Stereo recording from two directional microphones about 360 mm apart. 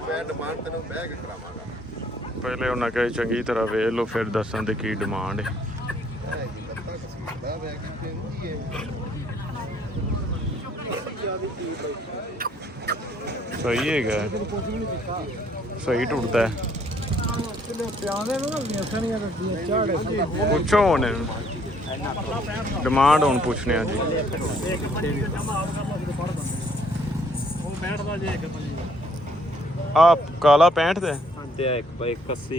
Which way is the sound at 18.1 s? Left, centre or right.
Centre.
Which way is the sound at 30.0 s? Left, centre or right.
Centre.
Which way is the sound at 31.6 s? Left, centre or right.
Centre.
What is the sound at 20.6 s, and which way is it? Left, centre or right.
Speech, centre.